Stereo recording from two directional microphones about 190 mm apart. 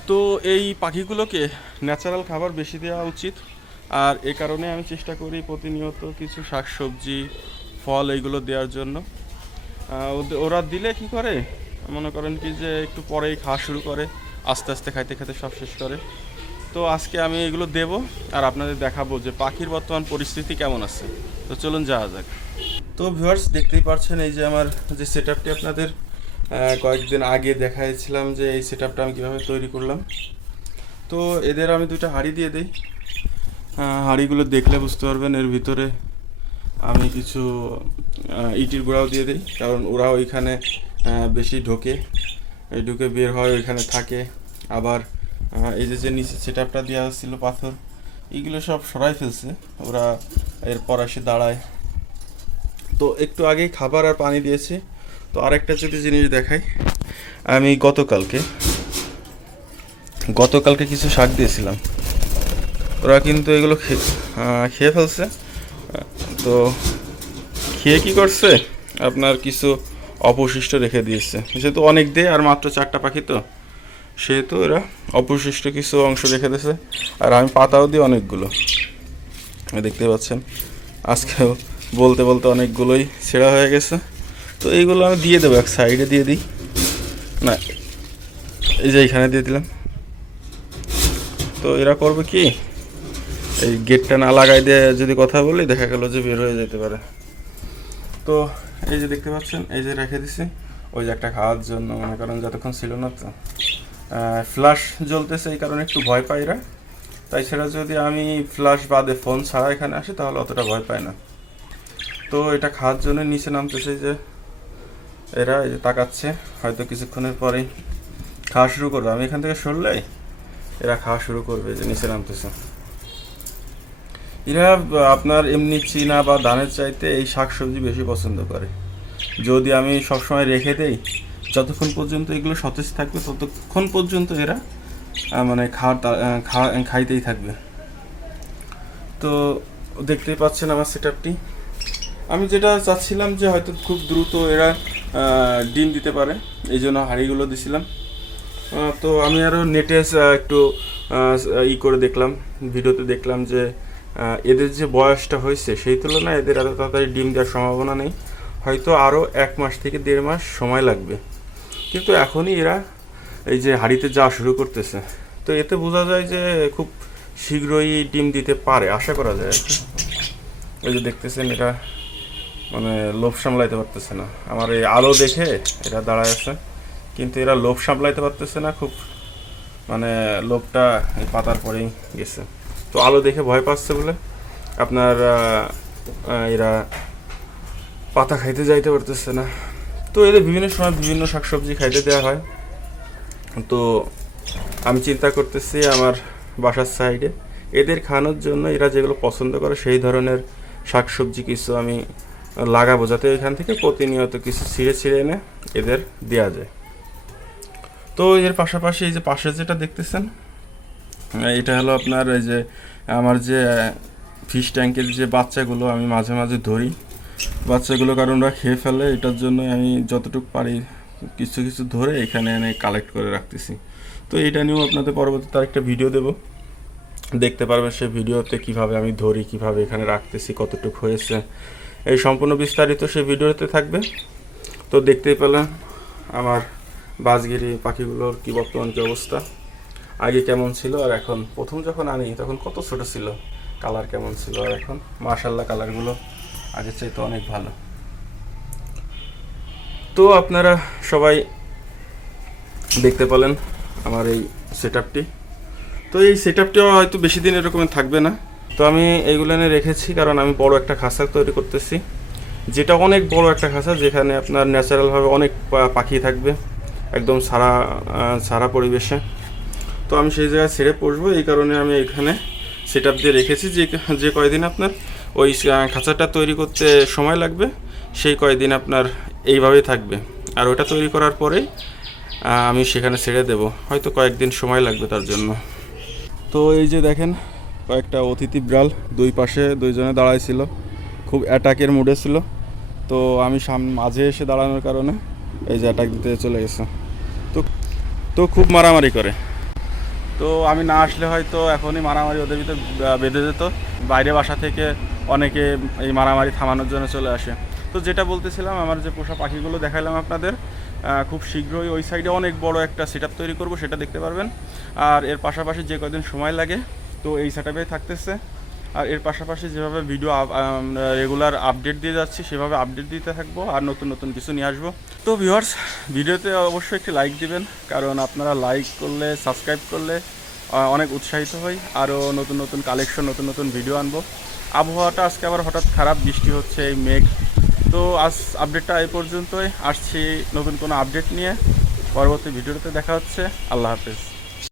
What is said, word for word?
তো এই পাখিগুলোকে ন্যাচারাল খাবার বেশি দেওয়া উচিত। আর এই কারণে আমি চেষ্টা করি প্রতিনিয়ত কিছু শাকসবজি ফল এইগুলো দেওয়ার জন্য। ওরা দিলে কি করে মনে করেন কি যে একটু পরেই খাওয়া শুরু করে, আস্তে আস্তে খাইতে খাইতে সব শেষ করে। তো আজকে আমি এগুলো দেব আর আপনাদের দেখাবো যে পাখির বর্তমান পরিস্থিতি কেমন আছে। তো চলুন যাওয়া যাক। তো ভিউয়ার্স দেখতেই পাচ্ছেন এই যে আমার যে সেট আপটি আপনাদের কয়েকদিন আগে দেখাইছিলাম যে এই সেট আপটা আমি কীভাবে তৈরি করলাম। তো এদের আমি দুইটা হাঁড়ি দিয়ে দিই। হাঁড়িগুলো দেখলে বুঝতে পারবেন এর ভিতরে আমি কিছু ইটির গুঁড়াও দিয়ে দিই, কারণ ওরা ওইখানে বেশি ঢোকে, এই ঢুকে বের হয় ওইখানে থাকে। আবার এই যে যে নিচে সেট আপটা দেওয়া ছিল পাথর, এইগুলো সব সরাই ফেলছে, ওরা এরপর এসে দাঁড়ায়। তো একটু আগেই খাবার আর পানি দিয়েছি। তো আরেকটা যদি জিনিস দেখাই, আমি গতকালকে গতকালকে কিছু শাক দিয়েছিলাম, ওরা কিন্তু এগুলো খেয়ে ফেলছে। তো খেয়ে কি করছে আপনার কিছু অবশিষ্ট রেখে দিয়েছে, যেহেতু অনেক দেয় আর মাত্র চারটা পাখি তো সেহেতু এরা অবশিষ্ট কিছু অংশ রেখে দিয়েছে। আর আমি পাতাও দিই অনেকগুলো, দেখতে পাচ্ছেন আজকেও বলতে বলতে অনেকগুলোই ছেঁড়া হয়ে গেছে। তো এইগুলো আমি দিয়ে দেবো, এক সাইডে দিয়ে দিই না, এই যে এইখানে দিয়ে দিলাম। তো এরা করবে কি, এই গেটটা না লাগাই দিয়ে যদি কথা বলি দেখা গেল যে বের হয়ে যেতে পারে। তো এই যে দেখতে পাচ্ছেন এই যে রেখে দিছি ওই যে একটা খাওয়ার জন্য, মনে করেন যতক্ষণ ছিল না তো ফ্ল্যাশ জ্বলতেছে এই কারণে একটু ভয় পায় এরা। তাই সেটা যদি আমি ফ্ল্যাশ বাদে ফোন ছাড়া এখানে আসি তাহলে অতটা ভয় পায় না। তো এটা খাওয়ার জন্য নিচে নামতেছে, যে এরা এই যে তাকাচ্ছে, হয়তো কিছুক্ষণের পরেই খাওয়া শুরু করবে। আমি এখান থেকে সরলেই এরা খাওয়া শুরু করবে, যে নিচে নামতেছে। এরা আপনার এমনি চীনা বা ধানের চাইতে এই শাকসবজি বেশি পছন্দ করে। যদি আমি সবসময় রেখে দেই, যতক্ষণ পর্যন্ত এগুলো সতেজ থাকবে ততক্ষণ পর্যন্ত এরা মানে খাওয়া খাইতেই থাকবে। তো দেখতেই পাচ্ছেন আমার সেট আপটি। আমি যেটা চাচ্ছিলাম যে হয়তো খুব দ্রুত এরা ডিম দিতে পারে, এই জন্য হাঁড়িগুলো দিছিলাম। তো আমি আরও নেটে একটু ই করে দেখলাম, ভিডিওতে দেখলাম যে এদের যে বয়সটা হয়েছে সেই তুলনায় এদের এত তাড়াতাড়ি ডিম দেওয়ার সম্ভাবনা নেই, হয়তো আরও এক মাস থেকে দেড় মাস সময় লাগবে। কিন্তু এখনই এরা এই যে হাঁড়িতে যাওয়া শুরু করতেছে, তো এতে বোঝা যায় যে খুব শীঘ্রই ডিম দিতে পারে, আশা করা যায়। ওই যে দেখতেছেন এরা মানে লোভ সামলাইতে পারতেছে না, আমার এই আলো দেখে এরা দাঁড়ায় আছে, কিন্তু এরা লোভ সামলাইতে পারতেছে না, খুব মানে লোকটা পাতার পরেই গেছে। তো আলো দেখে ভয় পাচ্ছে বলে আপনার এরা পাতা খাইতে যাইতে পারতেছে না। তো এদের বিভিন্ন সময় বিভিন্ন শাকসবজি খাইতে দেওয়া হয়। তো আমি চিন্তা করতেছি আমার বাসার সাইডে এদের খাওয়ানোর জন্য এরা যেগুলো পছন্দ করে সেই ধরনের শাকসবজি কিছু আমি লাগাবো, যাতে এখান থেকে প্রতিনিয়ত কিছু ছিঁড়ে ছিঁড়ে এনে এদের দেওয়া যায়। তো এর পাশাপাশি এই যে পাশে যেটা দেখতেছেন এটা হলো আপনার এই যে আমার যে ফিশ ট্যাঙ্কের যে বাচ্চাগুলো আমি মাঝে মাঝে ধরি, বাচ্চাগুলো কারণ ওরা খেয়ে ফেলে, এটার জন্য আমি যতটুকু পারি কিছু কিছু ধরে এখানে এনে কালেক্ট করে রাখতেছি। তো এটা নিয়েও আপনাদের পরবর্তীতে আরেকটা ভিডিও দেব, দেখতে পারবেন সেই ভিডিওতে কিভাবে আমি ধরি, কিভাবে এখানে রাখতেছি, কতটুকু হয়েছে, এই সম্পূর্ণ বিস্তারিত সেই ভিডিওতে থাকবে। তো দেখতেই পেলাম আমার বাজগিরি পাখিগুলোর কি বর্তমান কি অবস্থা, আগে কেমন ছিল আর এখন। প্রথম যখন আনি তখন কত ছোট ছিল, কালার কেমন ছিল, আর এখন মাশাআল্লাহ কালারগুলো আগের চাইতে অনেক ভালো। তো আপনারা সবাই দেখতে পেলেন আমার এই সেটআপটি। তো এই সেটআপটিও হয়তো বেশি দিন এরকম থাকবে না। তো আমি এইগুলো এনে রেখেছি কারণ আমি বড় একটা খাঁচা তৈরি করতেছি, যেটা অনেক বড় একটা খাঁচা, যেখানে আপনার ন্যাচারালভাবে অনেক পাখি থাকবে একদম সারা সারা পরিবেশে। তো আমি সেই জায়গায় ছেড়ে পড়বো, এই কারণে আমি এখানে সেটআপ দিয়ে রেখেছি যে যে কয়দিন আপনার ওই খাঁচাটা তৈরি করতে সময় লাগবে সেই কয়দিন আপনার এইভাবেই থাকবে। আর ওটা তৈরি করার পরেই আমি সেখানে ছেড়ে দেব, হয়তো কয়েকদিন সময় লাগবে তার জন্য। তো এই যে দেখেন কয়েকটা অতিথি বিড়াল দুই পাশে দুইজনে দাঁড়াইছিল, খুব অ্যাটাকের মুডে ছিল। তো আমি সামনে মাঝে এসে দাঁড়ানোর কারণে এই যে অ্যাটাক দিতে চলে গেছে। তো তো খুব মারামারি করে। তো আমি না আসলে হয়তো এখনই মারামারি ওদের ভিতরে বেঁধে যেত। বাইরে বাসা থেকে অনেকে এই মারামারি থামানোর জন্য চলে আসে। তো যেটা বলতেছিলাম, আমার যে পোষা পাখিগুলো দেখাইলাম আপনাদের, খুব শীঘ্রই ওই সাইডে অনেক বড় একটা সেটআপ তৈরি করব, সেটা দেখতে পারবেন। আর এর পাশাপাশি যে কদিন সময় লাগে তো এই সেটআপেই থাকতেছে। আর এর পাশাপাশি যেভাবে ভিডিও রেগুলার আপডেট দিয়ে যাচ্ছি সেভাবে আপডেট দিতে থাকবো, আর নতুন নতুন কিছু নিয়ে আসবো। তো ভিউয়ার্স, ভিডিওতে অবশ্যই একটি লাইক দিবেন, কারণ আপনারা লাইক করলে, সাবস্ক্রাইব করলে অনেক উৎসাহিত হই, আরও নতুন নতুন কালেকশন, নতুন নতুন ভিডিও আনবো। আবহাওয়াটা আজকে আবার হঠাৎ খারাপ, বৃষ্টি হচ্ছে, এই মেঘ। তো আজ আপডেটটা এই পর্যন্তই, আসছি নতুন কোনো আপডেট নিয়ে। পরবর্তী ভিডিওতে দেখা হচ্ছে। আল্লাহ হাফেজ।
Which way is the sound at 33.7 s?
35° right (ahead or behind).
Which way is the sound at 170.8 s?
10° right (ahead or behind).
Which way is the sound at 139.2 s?
15° right (ahead or behind).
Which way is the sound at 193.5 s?
15° right (ahead or behind).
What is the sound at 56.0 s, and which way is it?
A man's voice, 35° right (ahead or behind).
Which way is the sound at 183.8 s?
10° right (ahead or behind).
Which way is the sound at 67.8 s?
Centre (ahead or behind).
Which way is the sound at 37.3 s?
25° right (ahead or behind).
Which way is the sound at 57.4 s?
5° right (ahead or behind).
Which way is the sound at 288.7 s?
25° right (ahead or behind).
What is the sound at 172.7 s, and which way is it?
Speech, 5° right (ahead or behind).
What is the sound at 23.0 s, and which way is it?
Speech, 30° right (ahead or behind).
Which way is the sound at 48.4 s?
15° right (ahead or behind).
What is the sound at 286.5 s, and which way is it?
Speech, 10° right (ahead or behind).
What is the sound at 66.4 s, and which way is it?
Speech, 5° right (ahead or behind).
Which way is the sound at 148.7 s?
20° right (ahead or behind).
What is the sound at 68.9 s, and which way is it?
Speech, 5° right (ahead or behind).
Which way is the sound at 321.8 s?
5° right (ahead or behind).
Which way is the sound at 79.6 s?
Centre (ahead or behind).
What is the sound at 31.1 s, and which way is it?
Speech, 20° right (ahead or behind).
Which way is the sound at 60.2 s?
5° right (ahead or behind).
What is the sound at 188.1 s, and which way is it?
Speech, 10° right (ahead or behind).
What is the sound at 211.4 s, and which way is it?
Speech, 10° right (ahead or behind).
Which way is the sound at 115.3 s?
15° right (ahead or behind).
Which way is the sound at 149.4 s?
15° right (ahead or behind).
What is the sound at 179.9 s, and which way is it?
Speech, 10° right (ahead or behind).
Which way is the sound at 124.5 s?
15° right (ahead or behind).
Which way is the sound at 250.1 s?
15° right (ahead or behind).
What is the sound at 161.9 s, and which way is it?
Speech, 10° right (ahead or behind).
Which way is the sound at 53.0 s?
15° right (ahead or behind).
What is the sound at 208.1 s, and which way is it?
Speech, 5° right (ahead or behind).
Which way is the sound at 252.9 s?
10° right (ahead or behind).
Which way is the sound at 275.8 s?
Centre (ahead or behind).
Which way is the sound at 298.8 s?
Centre (ahead or behind).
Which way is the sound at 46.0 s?
20° right (ahead or behind).